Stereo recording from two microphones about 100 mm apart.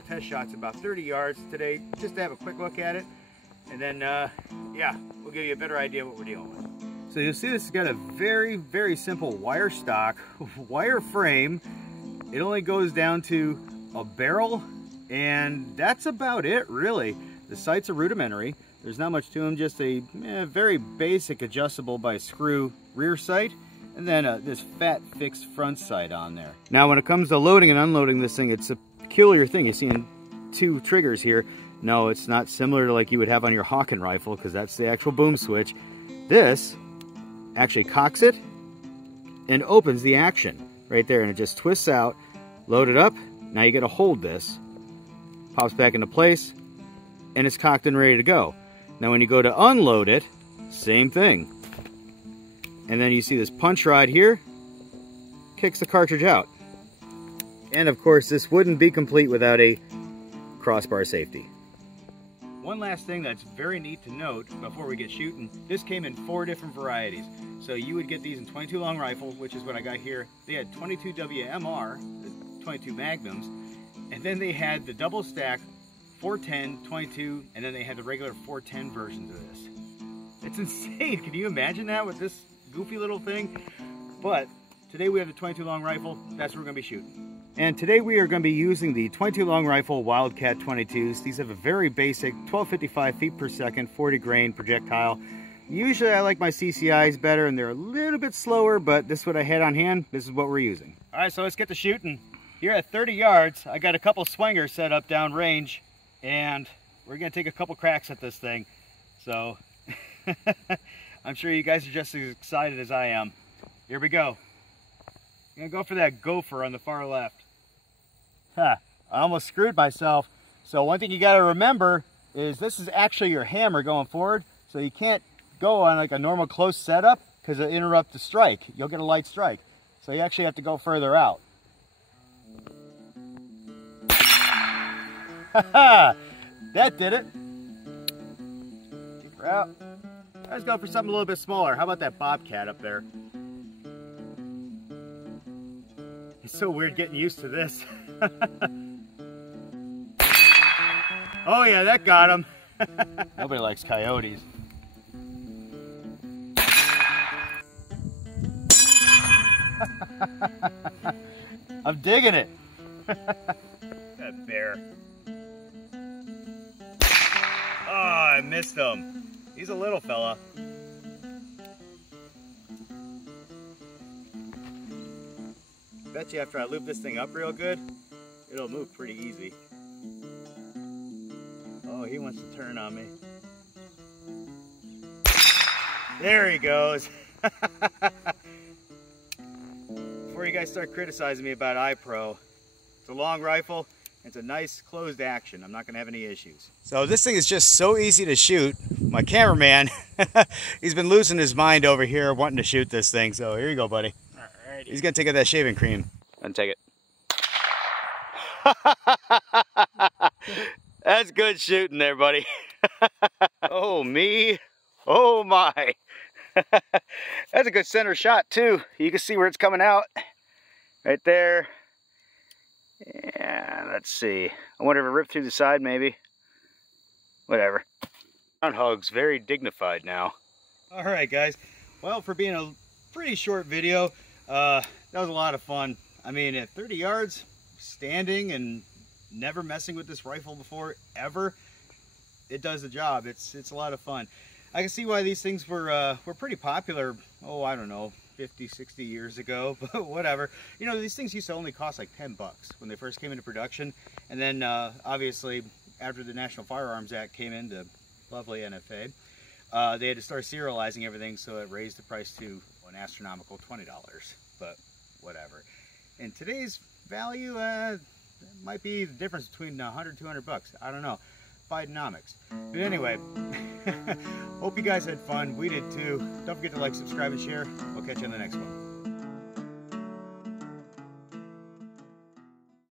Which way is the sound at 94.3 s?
35° right (ahead or behind).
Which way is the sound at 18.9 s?
50° right (ahead or behind).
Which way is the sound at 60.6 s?
35° right (ahead or behind).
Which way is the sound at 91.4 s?
30° right (ahead or behind).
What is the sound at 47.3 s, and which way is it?
Speech, 55° right (ahead or behind).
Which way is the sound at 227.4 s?
20° right (ahead or behind).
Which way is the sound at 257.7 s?
25° right (ahead or behind).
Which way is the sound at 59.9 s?
Centre (ahead or behind).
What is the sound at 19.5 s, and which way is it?
Speech, 90° left.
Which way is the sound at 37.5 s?
40° right (ahead or behind).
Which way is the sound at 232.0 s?
10° left (ahead or behind).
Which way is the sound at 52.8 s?
65° right (ahead or behind).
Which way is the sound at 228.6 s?
10° right (ahead or behind).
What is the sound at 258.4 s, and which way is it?
Speech, 20° left (ahead or behind).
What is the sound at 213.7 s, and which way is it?
Speech, 5° left (ahead or behind).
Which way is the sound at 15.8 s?
35° right (ahead or behind).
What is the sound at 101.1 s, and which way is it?
Speech, 10° right (ahead or behind).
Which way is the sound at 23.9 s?
55° right (ahead or behind).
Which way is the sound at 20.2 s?
60° right (ahead or behind).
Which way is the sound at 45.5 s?
45° right (ahead or behind).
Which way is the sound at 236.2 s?
10° left (ahead or behind).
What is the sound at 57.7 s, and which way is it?
Speech, 40° right (ahead or behind).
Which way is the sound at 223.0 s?
30° right (ahead or behind).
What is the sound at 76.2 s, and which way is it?
Speech, centre (ahead or behind).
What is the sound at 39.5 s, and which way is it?
Speech, 65° right (ahead or behind).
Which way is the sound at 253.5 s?
10° left (ahead or behind).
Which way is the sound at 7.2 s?
30° right (ahead or behind).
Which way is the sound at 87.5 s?
30° right (ahead or behind).